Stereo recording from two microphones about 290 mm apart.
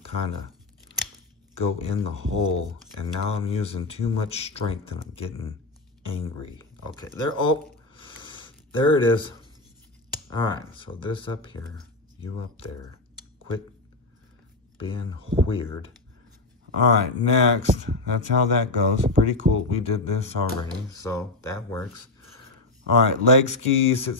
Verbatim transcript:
kind of go in the hole. And now I'm using too much strength and I'm getting angry. Okay, there, oh, there it is. All right, so this up here, you up there. Quit being weird. All right, next, that's how that goes. Pretty cool. We did this already, so that works. All right, leg skis. It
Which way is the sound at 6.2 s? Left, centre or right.
Centre.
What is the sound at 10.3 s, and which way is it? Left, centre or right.
Speech, centre.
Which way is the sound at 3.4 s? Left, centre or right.
Centre.